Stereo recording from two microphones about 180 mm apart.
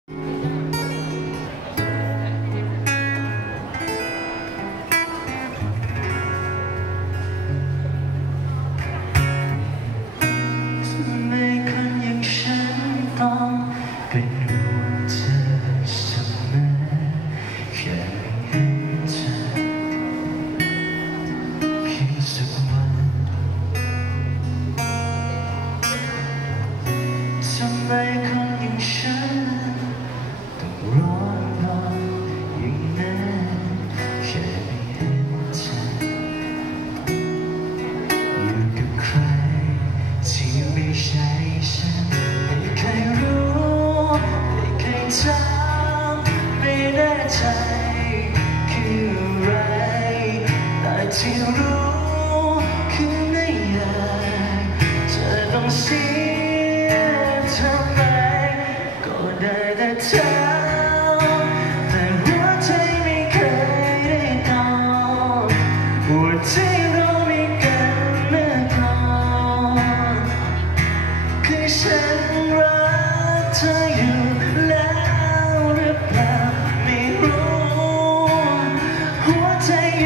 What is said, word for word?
ที่รู้คือไม่อยากจะต้องเสียเธอไปก็ได้แต่เธอแต่หัวใจไม่เคยได้ตอบว่าที่เรามีกันเมื่อก่อนคือฉันรักเธออยู่แล้วหรือเปล่าไม่รู้หัวใจ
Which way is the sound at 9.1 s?
40° right (ahead or behind).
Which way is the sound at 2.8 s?
45° right (ahead or behind).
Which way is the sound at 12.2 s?
40° right (ahead or behind).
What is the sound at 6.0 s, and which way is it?
Music, 40° right (ahead or behind).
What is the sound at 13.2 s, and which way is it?
Mantra, 40° right (ahead or behind).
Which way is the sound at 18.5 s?
40° right (ahead or behind).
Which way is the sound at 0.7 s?
40° right (ahead or behind).